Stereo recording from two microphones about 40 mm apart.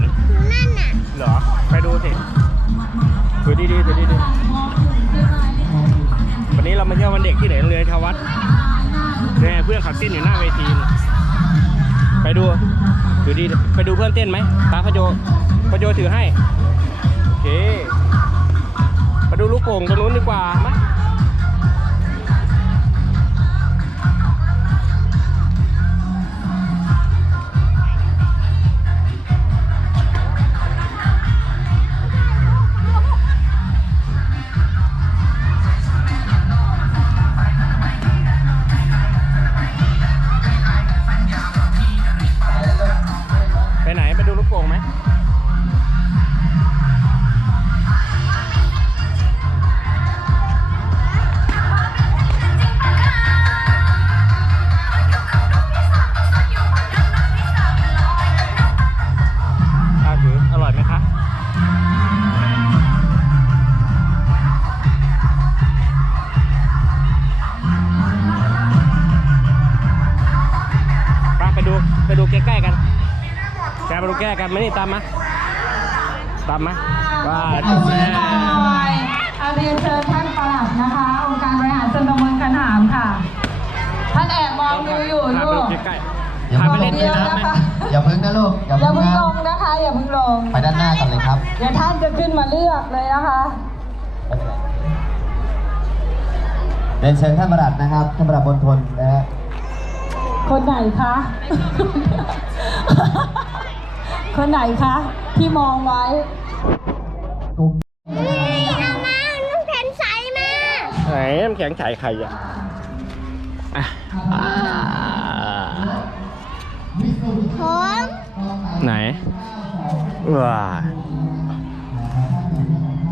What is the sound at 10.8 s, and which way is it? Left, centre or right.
Music, centre.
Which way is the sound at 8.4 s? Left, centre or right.
Left.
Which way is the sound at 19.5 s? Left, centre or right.
Left.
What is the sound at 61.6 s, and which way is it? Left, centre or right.
Music, centre.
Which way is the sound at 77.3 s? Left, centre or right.
Left.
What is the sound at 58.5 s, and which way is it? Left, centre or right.
Music, left.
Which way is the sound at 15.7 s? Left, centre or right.
Left.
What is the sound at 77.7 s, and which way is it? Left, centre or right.
Music, left.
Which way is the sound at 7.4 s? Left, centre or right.
Left.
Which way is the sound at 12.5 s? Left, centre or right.
Left.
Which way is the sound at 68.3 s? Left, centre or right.
Centre.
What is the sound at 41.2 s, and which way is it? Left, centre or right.
Music, centre.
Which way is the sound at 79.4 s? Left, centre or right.
Centre.